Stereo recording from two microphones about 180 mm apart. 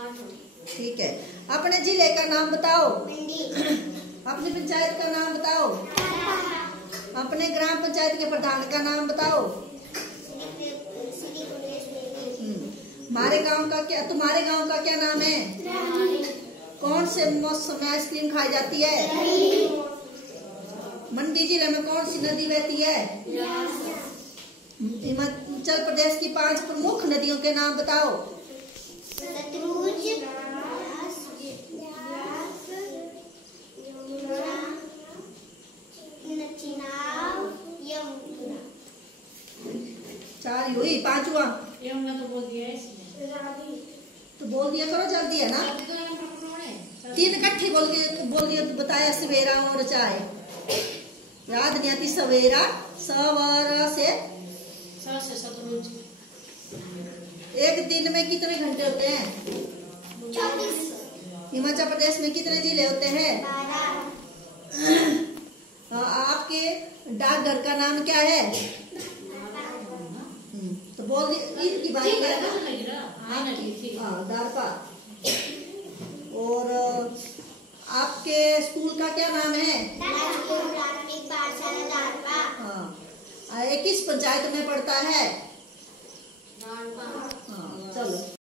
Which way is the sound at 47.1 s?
55° right (ahead or behind).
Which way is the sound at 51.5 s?
65° right (ahead or behind).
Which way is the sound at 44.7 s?
65° right (ahead or behind).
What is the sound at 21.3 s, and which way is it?
A woman's voice, 60° right (ahead or behind).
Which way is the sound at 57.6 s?
60° right (ahead or behind).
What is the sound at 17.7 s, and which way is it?
A woman's voice, 65° right (ahead or behind).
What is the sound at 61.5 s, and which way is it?
A woman's voice, 50° right (ahead or behind).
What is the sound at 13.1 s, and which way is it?
A woman's voice, 60° right (ahead or behind).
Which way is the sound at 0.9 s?
60° right (ahead or behind).